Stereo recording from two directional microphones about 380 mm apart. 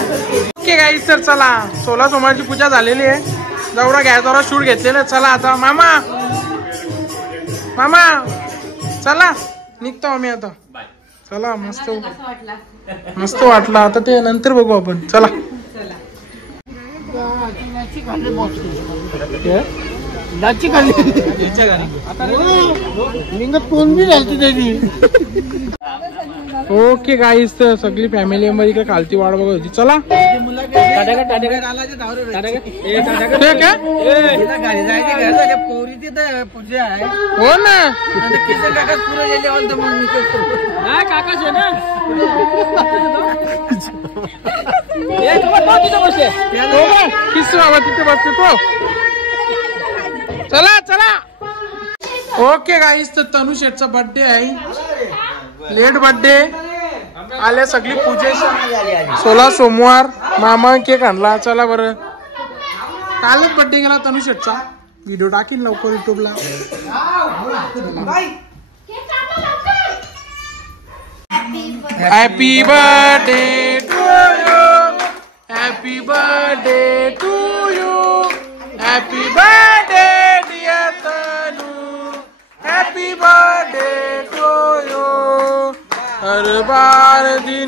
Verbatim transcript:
Okay गाईस, तर चला सोळा सोमवारची पूजा झालेली आहे. जेवढा घ्यायचा तेवढा शूट घेतलेला. चला आता मामा मामा चला निघतो आम्ही आता. चला मस्त मस्त वाटला. आता ते नंतर बघू आपण. चला ओके गाईस, तर सगळी फॅमिली मेंबर इकडे खालती वाट बघत होती. चला हो ना किस बाबा तिथे बसते तो. चला चला. ओके गाईस, तर तनु शेठचा बर्थडे आहे. लेट बर्थडे आले. सगळी पूजे सोळा सोमवार. मामा केक आणला. चला बरं, कालच बर्थडे गेला तनु शेठचा. व्हिडिओ टाकीन लवकर युट्यूबला. Happy birthday to you, happy birthday to you, happy birthday dear Tanu, happy birthday to you. हर बार दिन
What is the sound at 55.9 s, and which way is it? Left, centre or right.
A woman's voice, centre.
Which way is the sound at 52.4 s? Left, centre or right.
Centre.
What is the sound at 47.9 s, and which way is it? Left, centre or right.
A woman's voice, centre.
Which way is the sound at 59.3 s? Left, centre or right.
Centre.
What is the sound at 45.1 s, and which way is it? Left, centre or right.
A woman's voice, centre.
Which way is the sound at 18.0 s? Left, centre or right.
Centre.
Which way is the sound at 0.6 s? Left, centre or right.
Centre.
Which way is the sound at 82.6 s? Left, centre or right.
Centre.